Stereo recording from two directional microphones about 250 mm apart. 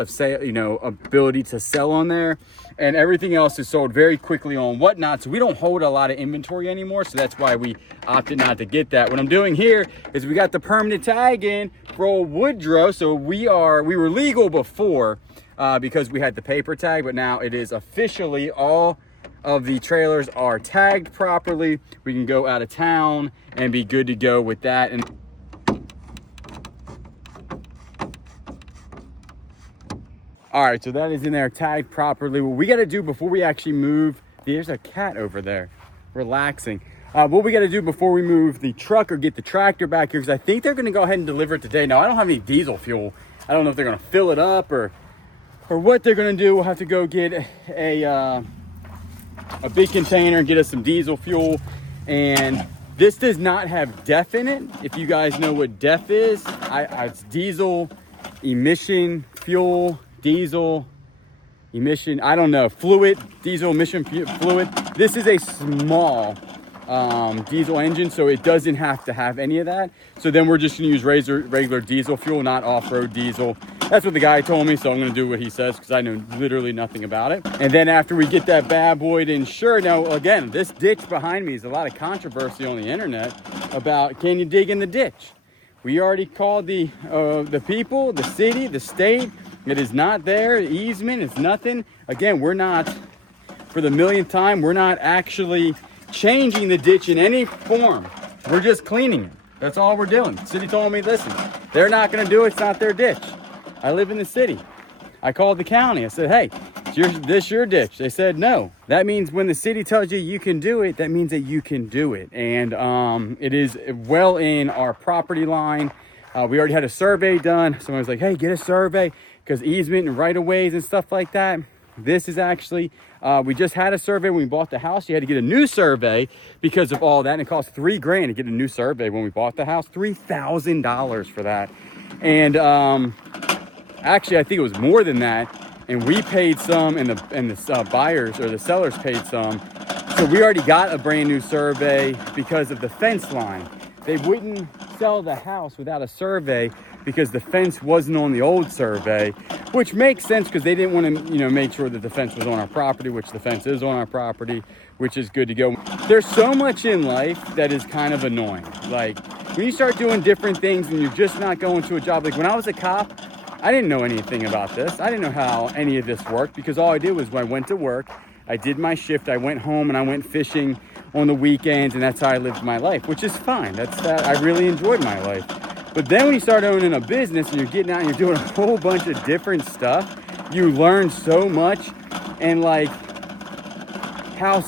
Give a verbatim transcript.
of say, you know, ability to sell on there, and everything else is sold very quickly on Whatnot. So we don't hold a lot of inventory anymore. So that's why we opted not to get that. What I'm doing here is we got the permanent tag in for old Woodrow. So we are, we were legal before uh, because we had the paper tag, but now it is officially all of the trailers are tagged properly. We can go out of town and be good to go with that. And all right, so that is in there tagged properly. What we got to do before we actually move, there's a cat over there relaxing. Uh, what we got to do before we move the truck or get the tractor back here, because I think they're going to go ahead and deliver it today. Now, I don't have any diesel fuel. I don't know if they're going to fill it up or or what they're going to do. We'll have to go get a uh, a big container and get us some diesel fuel. And this does not have D E F in it. If you guys know what D E F is, I, I, it's diesel emission fuel. Diesel emission, I don't know, fluid, diesel emission fluid. This is a small um, diesel engine, so it doesn't have to have any of that. So then we're just gonna use razor, regular diesel fuel, not off-road diesel. That's what the guy told me, so I'm gonna do what he says because I know literally nothing about it. And then after we get that bad boy insured, now again, this ditch behind me is a lot of controversy on the internet about can you dig in the ditch? We already called the uh, the people, the city, the state. It is not there, easement, it's nothing. Again, we're not, for the millionth time, we're not actually changing the ditch in any form. We're just cleaning it. That's all we're doing. The city told me, listen, they're not gonna do it, it's not their ditch. I live in the city. I called the county, I said, hey, is your, this your ditch? They said, no. That means when the city tells you you can do it, that means that you can do it. And um, it is well in our property line. Uh, we already had a survey done. Someone was like, hey, get a survey. Because easement and right-of-ways and stuff like that, this is actually, uh, we just had a survey when we bought the house. You had to get a new survey because of all that. And it cost three grand to get a new survey when we bought the house, three thousand dollars for that. And um, actually, I think it was more than that. And we paid some and the, and the uh, buyers or the sellers paid some. So we already got a brand new survey because of the fence line. They wouldn't sell the house without a survey because the fence wasn't on the old survey, which makes sense because they didn't want to, you know, make sure that the fence was on our property, which the fence is on our property, which is good to go. There's so much in life that is kind of annoying. Like when you start doing different things and you're just not going to a job. Like when I was a cop, I didn't know anything about this. I didn't know how any of this worked because all I did was when I went to work, I did my shift, I went home and I went fishing on the weekends, and that's how I lived my life, which is fine. That's that. I really enjoyed my life. But then when you start owning a business and you're getting out and you're doing a whole bunch of different stuff, you learn so much, and like how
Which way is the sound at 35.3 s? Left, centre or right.
Right.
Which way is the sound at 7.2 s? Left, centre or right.
Left.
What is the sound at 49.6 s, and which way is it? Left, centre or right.
Speech, left.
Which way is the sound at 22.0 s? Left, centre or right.
Left.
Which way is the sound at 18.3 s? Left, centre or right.
Centre.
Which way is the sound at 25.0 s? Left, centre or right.
Centre.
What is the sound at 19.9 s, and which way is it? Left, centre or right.
Speech, left.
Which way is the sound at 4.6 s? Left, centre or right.
Left.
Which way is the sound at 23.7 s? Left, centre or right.
Left.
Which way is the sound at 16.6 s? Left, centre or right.
Left.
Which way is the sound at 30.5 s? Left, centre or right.
Centre.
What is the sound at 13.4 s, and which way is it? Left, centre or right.
Speech, left.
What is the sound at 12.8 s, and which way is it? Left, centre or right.
Speech, left.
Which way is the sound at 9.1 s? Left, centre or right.
Left.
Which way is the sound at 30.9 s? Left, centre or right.
Centre.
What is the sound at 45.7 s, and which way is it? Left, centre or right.
Speech, left.